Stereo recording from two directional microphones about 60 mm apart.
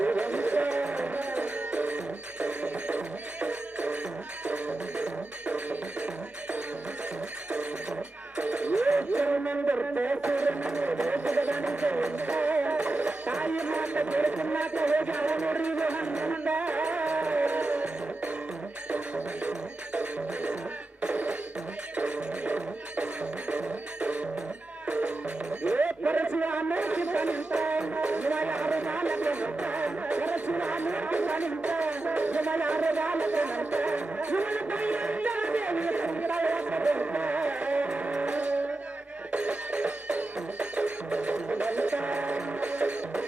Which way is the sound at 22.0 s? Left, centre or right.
Right.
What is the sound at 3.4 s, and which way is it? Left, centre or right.
Music, centre.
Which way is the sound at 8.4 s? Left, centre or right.
Centre.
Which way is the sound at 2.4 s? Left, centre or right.
Centre.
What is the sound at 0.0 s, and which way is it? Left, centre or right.
Music, centre.